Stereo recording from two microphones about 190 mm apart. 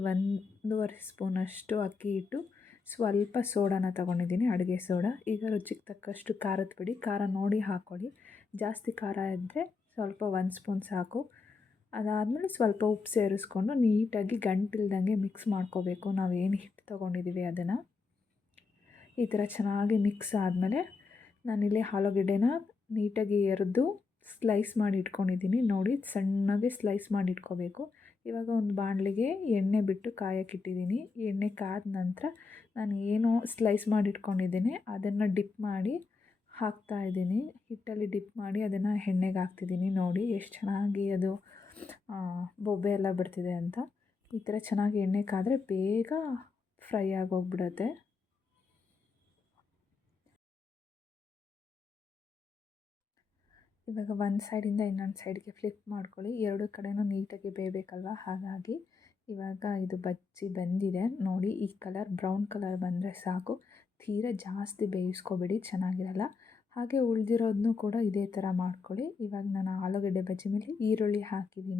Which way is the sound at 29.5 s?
40° right (ahead or behind).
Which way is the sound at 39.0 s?
40° right (ahead or behind).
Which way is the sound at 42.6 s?
10° left (ahead or behind).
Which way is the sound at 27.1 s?
40° right (ahead or behind).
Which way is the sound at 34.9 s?
10° left (ahead or behind).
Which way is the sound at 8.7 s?
10° left (ahead or behind).